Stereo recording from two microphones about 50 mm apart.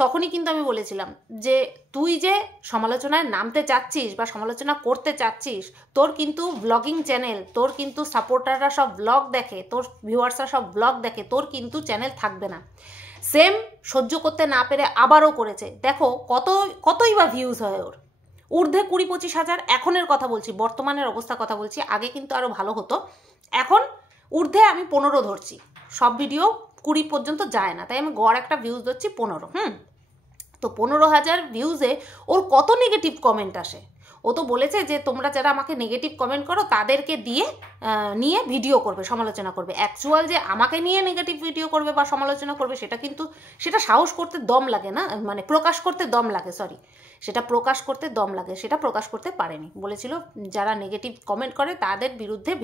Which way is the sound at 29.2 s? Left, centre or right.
Centre.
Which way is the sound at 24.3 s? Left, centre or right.
Right.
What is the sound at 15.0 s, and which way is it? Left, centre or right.
A woman's voice, centre.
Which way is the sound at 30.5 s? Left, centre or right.
Right.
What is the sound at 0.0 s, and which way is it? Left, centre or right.
A woman's voice, right.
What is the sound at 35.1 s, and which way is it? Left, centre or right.
A woman's voice, right.